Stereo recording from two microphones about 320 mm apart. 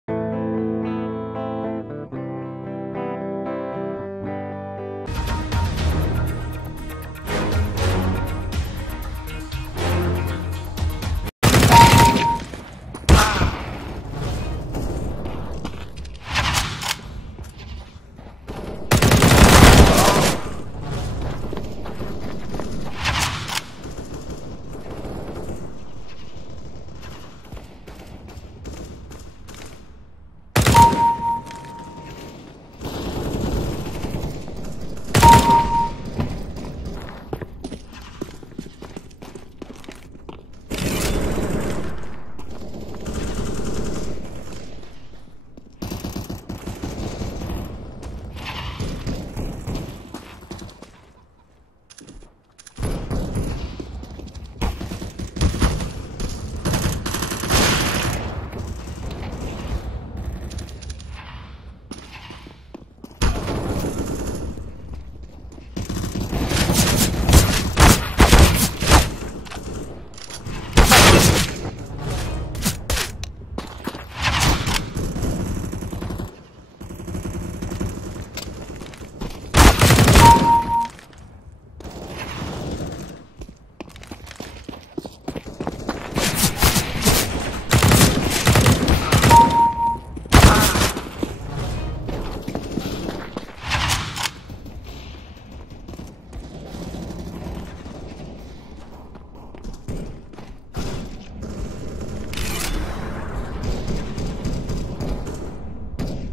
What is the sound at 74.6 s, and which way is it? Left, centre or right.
Mechanisms, centre.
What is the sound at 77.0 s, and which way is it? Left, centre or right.
Vehicle, right.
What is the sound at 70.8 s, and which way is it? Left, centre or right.
Fusillade, centre.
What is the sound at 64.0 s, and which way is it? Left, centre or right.
Machine gun, right.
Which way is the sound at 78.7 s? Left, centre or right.
Centre.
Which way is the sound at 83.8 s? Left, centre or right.
Centre.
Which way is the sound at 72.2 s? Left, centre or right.
Centre.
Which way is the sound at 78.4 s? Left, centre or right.
Centre.